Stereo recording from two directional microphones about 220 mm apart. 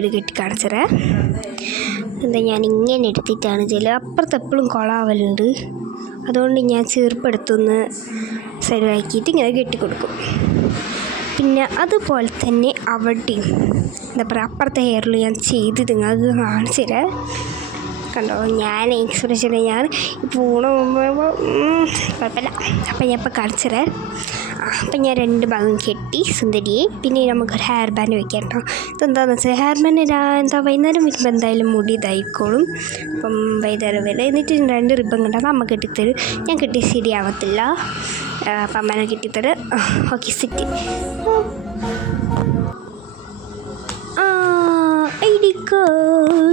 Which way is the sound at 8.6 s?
45° right (ahead or behind).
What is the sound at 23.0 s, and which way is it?
Speech, 45° right (ahead or behind).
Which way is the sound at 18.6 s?
40° right (ahead or behind).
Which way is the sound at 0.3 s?
45° right (ahead or behind).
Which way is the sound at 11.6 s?
45° right (ahead or behind).